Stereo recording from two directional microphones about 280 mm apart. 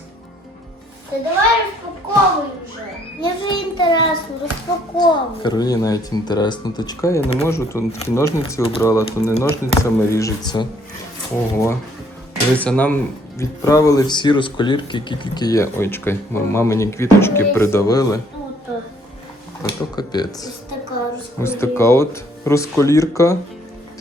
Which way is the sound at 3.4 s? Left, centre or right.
Centre.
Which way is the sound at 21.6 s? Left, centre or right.
Centre.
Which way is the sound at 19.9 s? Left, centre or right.
Centre.